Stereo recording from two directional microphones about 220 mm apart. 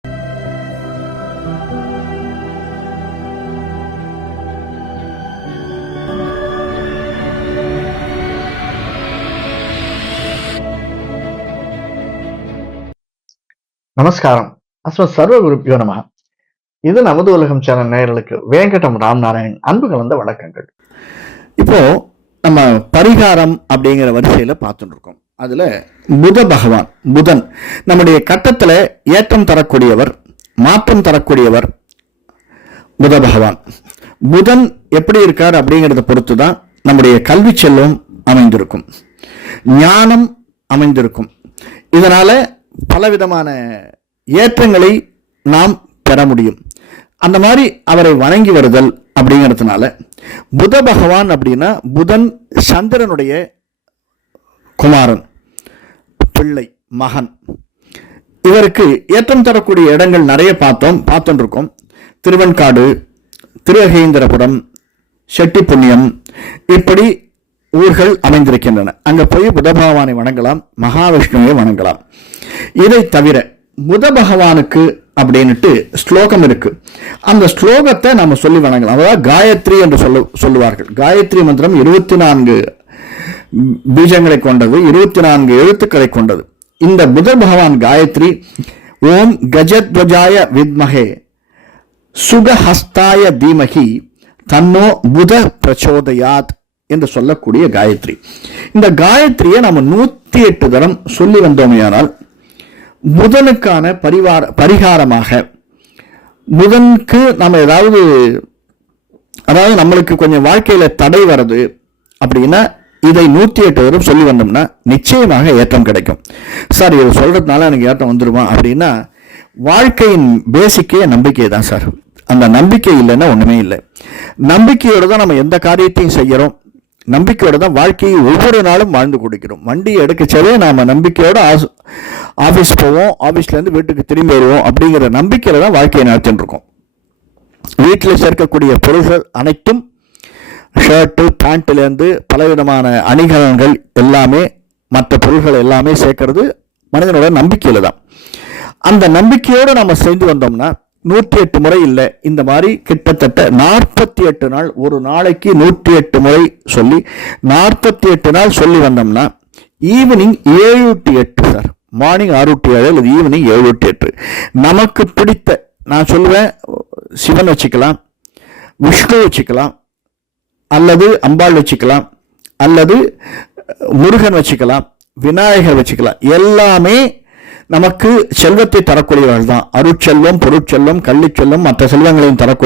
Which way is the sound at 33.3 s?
50° right (ahead or behind).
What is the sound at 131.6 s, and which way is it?
Speech, 55° right (ahead or behind).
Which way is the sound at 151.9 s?
55° right (ahead or behind).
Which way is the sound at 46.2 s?
55° right (ahead or behind).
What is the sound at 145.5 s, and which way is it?
Speech, 55° right (ahead or behind).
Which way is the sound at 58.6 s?
55° right (ahead or behind).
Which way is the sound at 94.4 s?
45° right (ahead or behind).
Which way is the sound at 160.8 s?
50° right (ahead or behind).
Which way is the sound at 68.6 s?
50° right (ahead or behind).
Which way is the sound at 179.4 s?
55° right (ahead or behind).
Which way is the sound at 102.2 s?
45° right (ahead or behind).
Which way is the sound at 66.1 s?
50° right (ahead or behind).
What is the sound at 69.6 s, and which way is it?
Speech, 40° right (ahead or behind).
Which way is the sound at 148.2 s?
55° right (ahead or behind).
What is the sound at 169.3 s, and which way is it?
Speech, 55° right (ahead or behind).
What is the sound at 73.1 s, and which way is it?
Speech, 55° right (ahead or behind).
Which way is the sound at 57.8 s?
55° right (ahead or behind).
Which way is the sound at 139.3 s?
50° right (ahead or behind).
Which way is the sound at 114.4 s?
50° right (ahead or behind).